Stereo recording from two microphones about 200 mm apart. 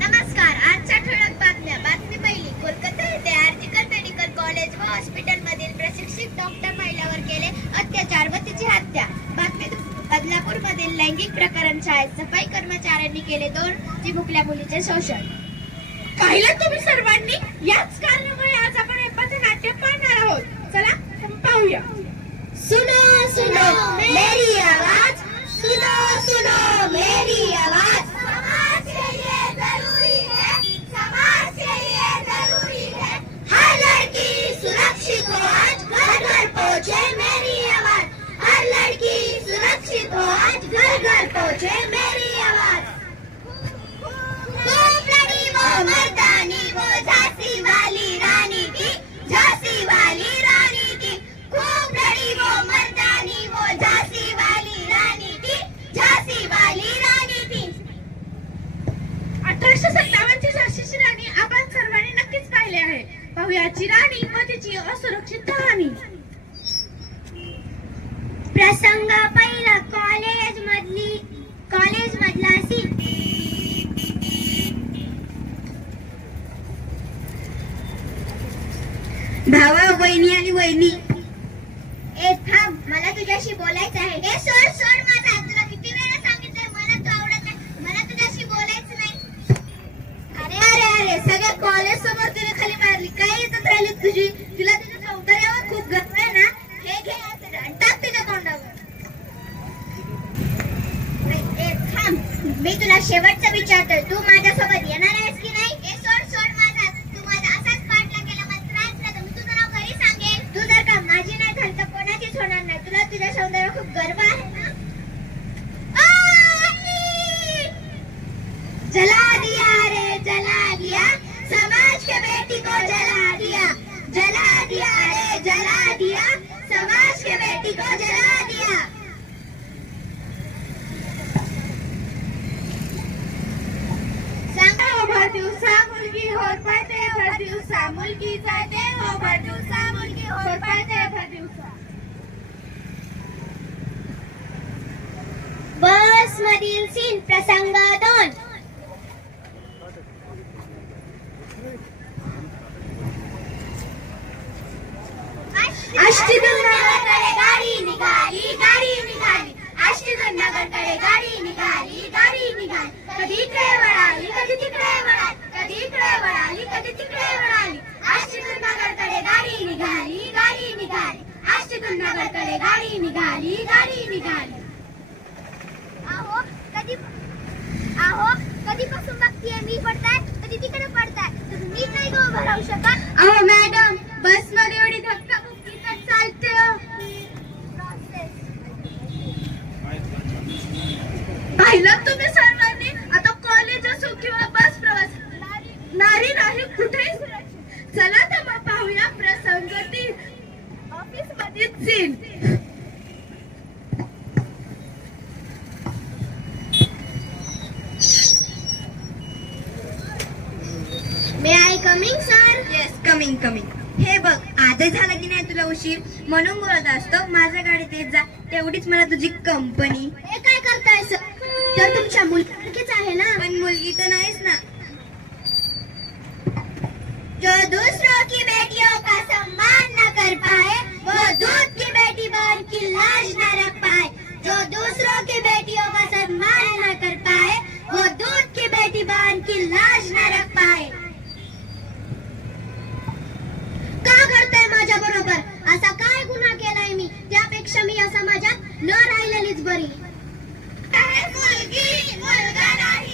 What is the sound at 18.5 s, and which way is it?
Vehicle, 40° right (ahead or behind).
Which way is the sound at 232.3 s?
35° right (ahead or behind).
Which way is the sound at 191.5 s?
45° right (ahead or behind).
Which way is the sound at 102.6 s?
40° right (ahead or behind).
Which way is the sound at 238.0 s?
35° right (ahead or behind).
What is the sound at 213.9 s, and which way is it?
A woman's voice, 40° right (ahead or behind).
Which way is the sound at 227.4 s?
40° right (ahead or behind).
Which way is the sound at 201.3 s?
45° right (ahead or behind).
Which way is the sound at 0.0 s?
45° right (ahead or behind).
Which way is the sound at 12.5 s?
40° right (ahead or behind).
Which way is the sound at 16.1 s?
35° right (ahead or behind).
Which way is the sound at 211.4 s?
30° right (ahead or behind).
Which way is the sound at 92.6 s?
45° right (ahead or behind).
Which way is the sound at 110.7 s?
35° right (ahead or behind).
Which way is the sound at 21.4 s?
35° right (ahead or behind).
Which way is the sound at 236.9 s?
35° right (ahead or behind).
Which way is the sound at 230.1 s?
40° right (ahead or behind).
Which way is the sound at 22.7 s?
35° right (ahead or behind).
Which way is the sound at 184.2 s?
45° right (ahead or behind).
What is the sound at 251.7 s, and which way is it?
Child singing, 40° right (ahead or behind).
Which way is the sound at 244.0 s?
35° right (ahead or behind).